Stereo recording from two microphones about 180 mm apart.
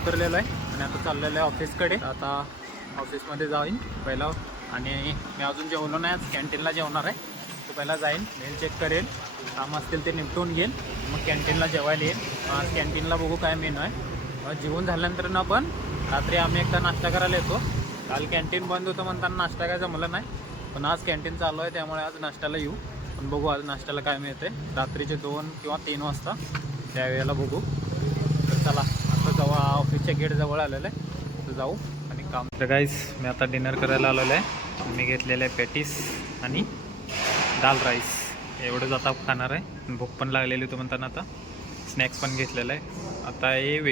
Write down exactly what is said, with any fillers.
उतरलेलो आहे आणि आता चाललेलं आहे ऑफिसकडे. आता ऑफिसमध्ये जाईन पहिला आणि मी अजून जेवलो नाही, आज कॅन्टीनला जेवणार आहे. तो पहिला जाईन, मेल चेक करेल, काम असतील ते निपटून घेईल, मग कॅन्टीनला जेवायला येईल. आज कॅन्टीनला बघू काय मेनू आहे. जेवून झाल्यानंतर ना पण रात्री आम्ही एकदा नाश्ता करायला येतो. काल कॅन्टीन बंद होतं म्हणताना नाश्ता काय जमलं नाही, पण आज कॅन्टीन चालू आहे त्यामुळे आज नाश्त्याला येऊ. पण बघू आज नाश्त्याला काय मिळते. रात्रीचे दोन किंवा तीन वाजता त्यावेळेला बघू. तर चला आता जवळ ऑफिसच्या गेट जवळ आलेलं आहे, तर जाऊ आणि काम. तर गाईस मी आता डिनर करायला आलेलो आहे. मी घेतलेलं आहे पॅटीस आणि दाल राईस एवढंच आता खाणार आहे. भूक पण लागलेली होती म्हणताना आता स्नॅक्स पण घेतलेलं आहे. आता हे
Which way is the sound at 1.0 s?
10° right (ahead or behind).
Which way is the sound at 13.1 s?
15° right (ahead or behind).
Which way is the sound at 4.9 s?
10° right (ahead or behind).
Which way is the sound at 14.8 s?
10° right (ahead or behind).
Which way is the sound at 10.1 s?
20° right (ahead or behind).